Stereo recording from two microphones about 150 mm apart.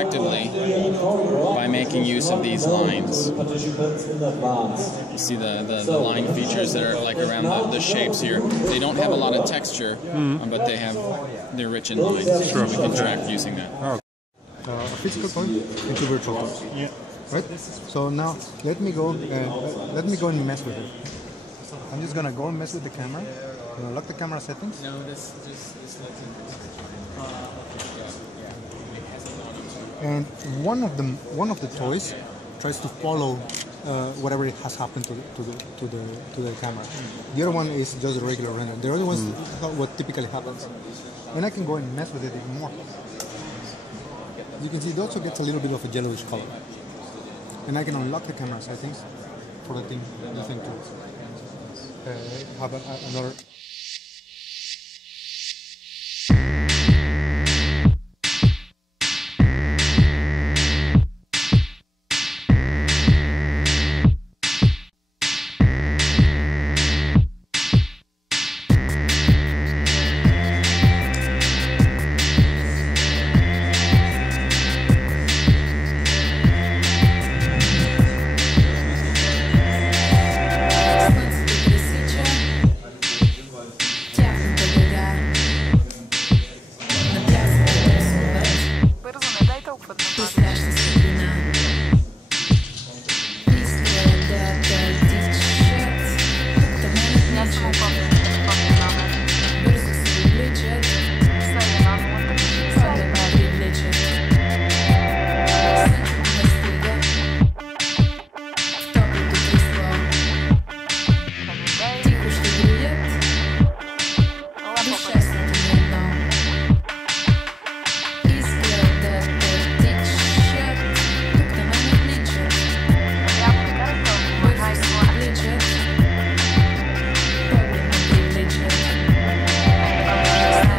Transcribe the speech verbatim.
effectively by making use of these lines. You see the, the, the line features that are like around the, the shapes here. They don't have a lot of texture, mm-hmm. but they have they're rich in lines. Sure. So we can track using that. Oh. Uh, a physical point into virtual point. Yeah. Right. So now let me go. Uh, let me go and mess with it. I'm just gonna go and mess with the camera. I'm gonna lock the camera settings. No, this just this And one of them, one of the toys, tries to follow uh, whatever it has happened to the, to the to the to the camera. The other one is just a regular render. The other one is mm. what typically happens. And I can go and mess with it even more. You can see it also gets a little bit of a yellowish color. And I can unlock the camera settings for the thing, the thing to uh, have a, a, another.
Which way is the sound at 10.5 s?
50° left (ahead or behind).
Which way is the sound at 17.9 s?
35° left (ahead or behind).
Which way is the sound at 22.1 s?
35° left (ahead or behind).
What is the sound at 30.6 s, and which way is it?
Speech, 20° left (ahead or behind).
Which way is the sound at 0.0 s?
50° left (ahead or behind).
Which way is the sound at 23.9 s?
35° left (ahead or behind).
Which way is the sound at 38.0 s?
35° left (ahead or behind).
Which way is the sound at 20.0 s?
25° left (ahead or behind).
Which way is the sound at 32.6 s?
40° left (ahead or behind).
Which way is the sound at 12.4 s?
10° right (ahead or behind).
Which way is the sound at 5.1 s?
55° left (ahead or behind).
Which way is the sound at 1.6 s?
55° left (ahead or behind).